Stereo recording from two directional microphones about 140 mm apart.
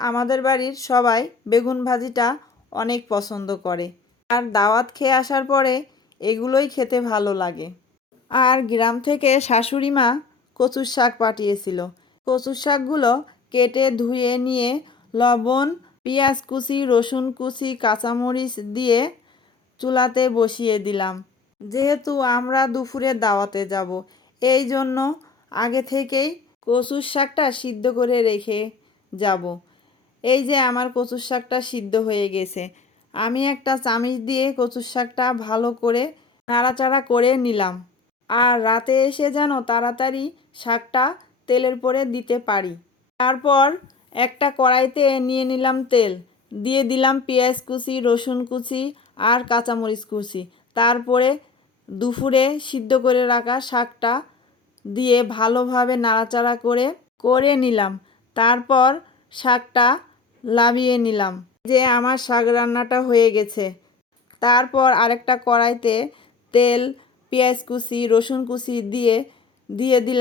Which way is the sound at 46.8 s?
35° left (ahead or behind).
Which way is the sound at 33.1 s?
35° left (ahead or behind).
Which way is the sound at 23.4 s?
30° left (ahead or behind).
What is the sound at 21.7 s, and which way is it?
Speech, 25° left (ahead or behind).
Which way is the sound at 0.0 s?
25° left (ahead or behind).